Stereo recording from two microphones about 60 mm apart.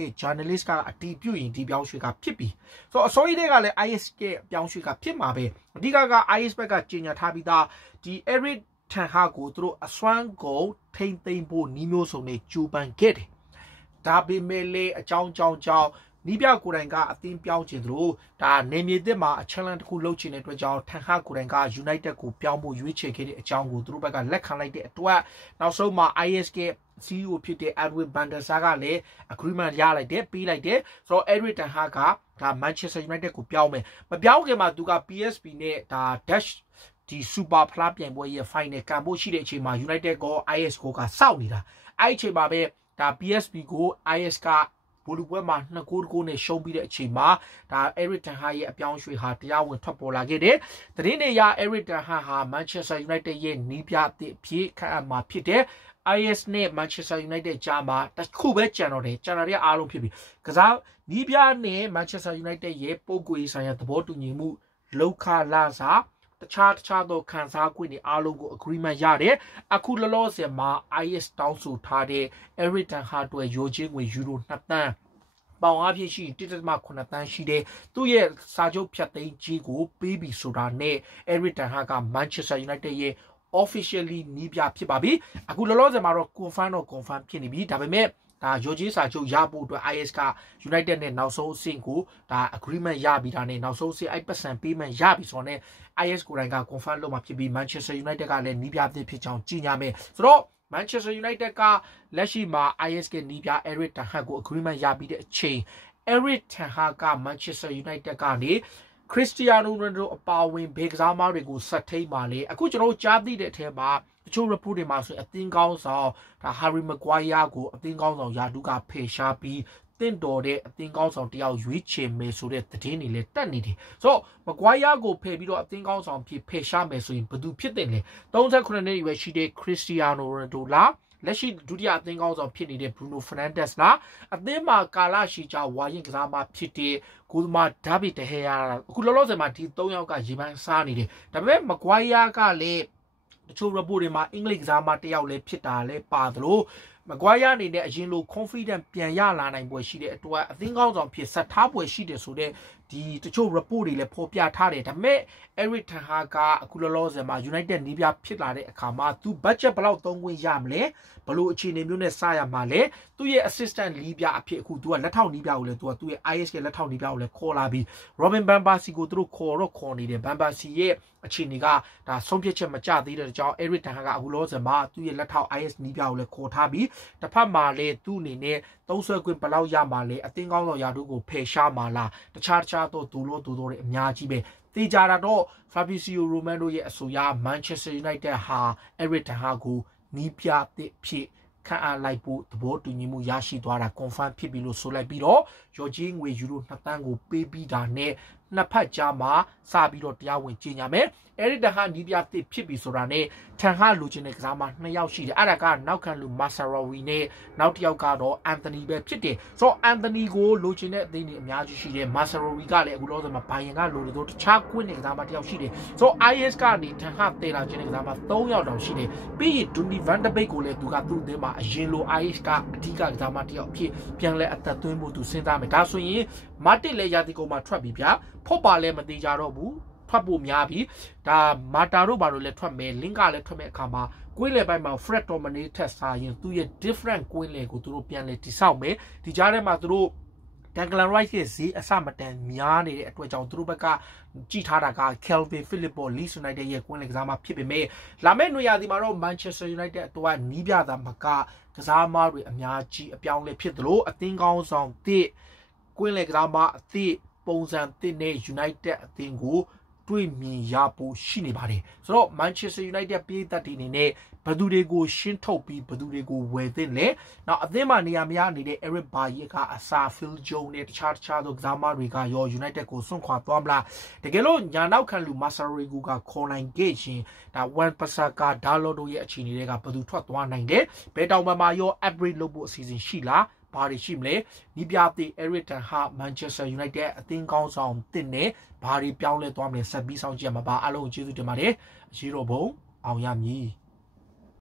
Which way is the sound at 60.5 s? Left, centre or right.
Right.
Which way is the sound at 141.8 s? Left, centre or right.
Right.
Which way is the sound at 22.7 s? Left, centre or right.
Right.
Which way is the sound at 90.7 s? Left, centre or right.
Right.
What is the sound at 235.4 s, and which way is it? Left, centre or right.
Speech, right.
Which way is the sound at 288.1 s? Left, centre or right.
Right.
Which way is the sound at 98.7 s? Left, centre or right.
Right.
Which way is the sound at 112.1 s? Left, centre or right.
Right.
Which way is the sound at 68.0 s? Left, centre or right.
Centre.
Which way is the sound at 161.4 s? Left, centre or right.
Right.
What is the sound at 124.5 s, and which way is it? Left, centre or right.
Speech, right.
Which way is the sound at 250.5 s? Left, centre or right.
Right.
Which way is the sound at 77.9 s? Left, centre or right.
Right.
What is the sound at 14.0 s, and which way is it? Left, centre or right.
Speech, right.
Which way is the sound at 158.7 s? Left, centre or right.
Right.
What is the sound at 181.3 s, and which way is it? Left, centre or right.
Speech, right.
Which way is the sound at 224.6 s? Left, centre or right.
Right.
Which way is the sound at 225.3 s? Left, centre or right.
Right.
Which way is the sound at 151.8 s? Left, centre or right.
Right.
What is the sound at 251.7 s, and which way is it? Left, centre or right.
Speech, right.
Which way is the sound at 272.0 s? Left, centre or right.
Right.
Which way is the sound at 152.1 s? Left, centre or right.
Right.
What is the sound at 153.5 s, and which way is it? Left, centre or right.
Speech, right.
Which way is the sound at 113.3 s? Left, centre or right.
Right.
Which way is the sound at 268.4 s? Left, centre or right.
Right.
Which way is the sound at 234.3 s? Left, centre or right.
Right.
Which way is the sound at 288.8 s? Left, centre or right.
Right.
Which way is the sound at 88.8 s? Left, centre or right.
Centre.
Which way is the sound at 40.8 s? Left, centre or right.
Right.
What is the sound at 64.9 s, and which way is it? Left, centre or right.
Speech, right.